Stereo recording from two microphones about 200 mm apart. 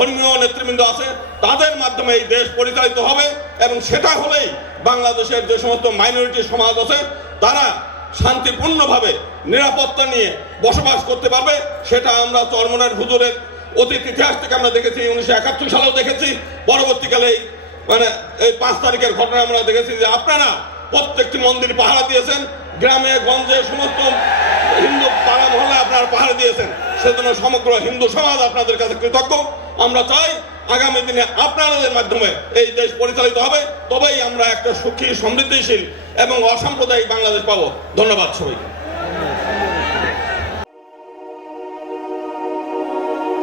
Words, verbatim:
ধর্মীয় নেতৃবৃন্দ আছে তাদের মাধ্যমে এই দেশ পরিচালিত হবে এবং সেটা হলেই বাংলাদেশের যে সমস্ত মাইনরিটি সমাজ আছে তারা শান্তিপূর্ণভাবে নিরাপত্তা নিয়ে বসবাস করতে পারবে। সেটা আমরা চরমনার হুজুরের অতীত ইতিহাস থেকে আমরা দেখেছি, উনিশশো একাত্তর সালেও দেখেছি, পরবর্তীকালে মানে এই পাঁচ তারিখের ঘটনা আমরা দেখেছি যে আপনারা প্রত্যেকটি মন্দির পাহারা দিয়েছেন, গ্রামে গঞ্জে সমস্ত হিন্দু পাড়া মহল্লা আপনারা পাহারা দিয়েছেন, সেজন্য সমগ্র হিন্দু সমাজ আপনাদের কাছে কৃতজ্ঞ। আমরা চাই আগামী দিনে আপনাদের মাধ্যমে এই দেশ পরিচালিত হবে, তবেই আমরা একটা সুখী সমৃদ্ধিশীল এবং অসাম্প্রদায়িক বাংলাদেশ পাবো। ধন্যবাদ সবাইকে।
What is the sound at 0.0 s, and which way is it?
A man's voice, 55° right (ahead or behind).